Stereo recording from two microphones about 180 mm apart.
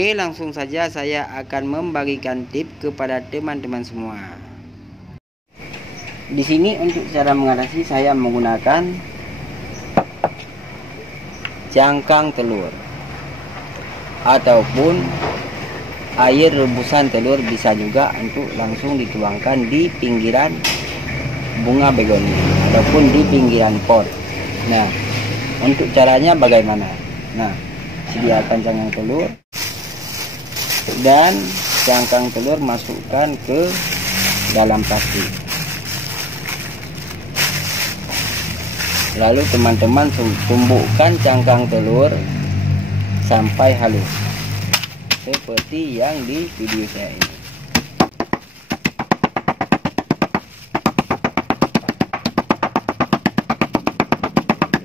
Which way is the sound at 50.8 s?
10° right (ahead or behind).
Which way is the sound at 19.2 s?
30° right (ahead or behind).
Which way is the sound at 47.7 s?
10° right (ahead or behind).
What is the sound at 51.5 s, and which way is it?
Music, 10° right (ahead or behind).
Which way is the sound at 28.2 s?
30° right (ahead or behind).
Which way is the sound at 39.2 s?
35° right (ahead or behind).